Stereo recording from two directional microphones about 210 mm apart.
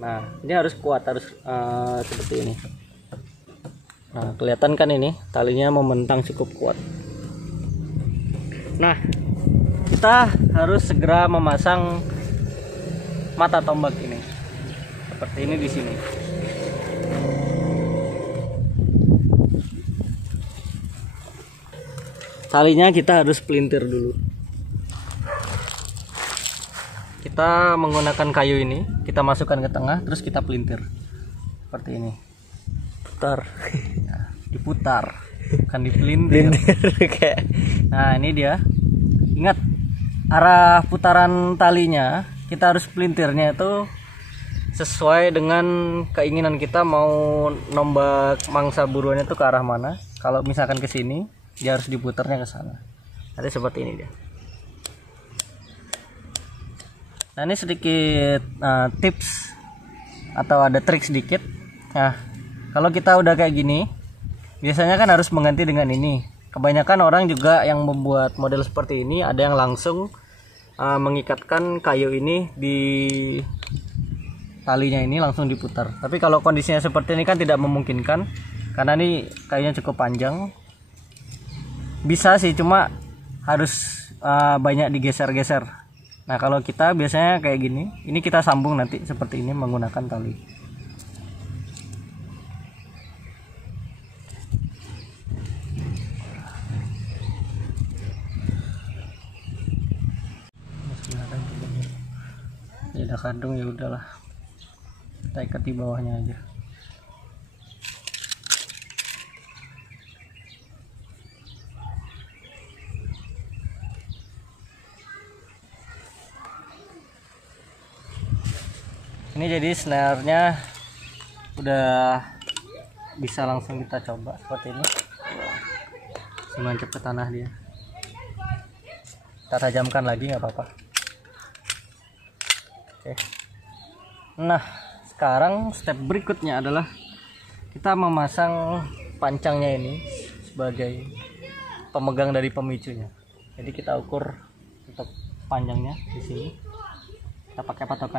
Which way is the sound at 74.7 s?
15° left (ahead or behind).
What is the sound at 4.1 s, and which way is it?
Speech, 20° left (ahead or behind).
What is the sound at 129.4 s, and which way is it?
Speech, 15° right (ahead or behind).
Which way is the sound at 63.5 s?
15° left (ahead or behind).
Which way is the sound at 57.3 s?
5° left (ahead or behind).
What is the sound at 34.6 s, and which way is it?
Speech, 10° left (ahead or behind).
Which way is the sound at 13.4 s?
Centre (ahead or behind).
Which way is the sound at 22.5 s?
25° left (ahead or behind).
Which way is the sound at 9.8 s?
20° left (ahead or behind).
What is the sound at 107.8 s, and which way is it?
Biting, 30° right (ahead or behind).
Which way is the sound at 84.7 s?
10° left (ahead or behind).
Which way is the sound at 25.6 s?
20° left (ahead or behind).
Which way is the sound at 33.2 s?
10° left (ahead or behind).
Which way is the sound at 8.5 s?
45° left (ahead or behind).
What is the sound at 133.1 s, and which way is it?
Coin, 25° right (ahead or behind).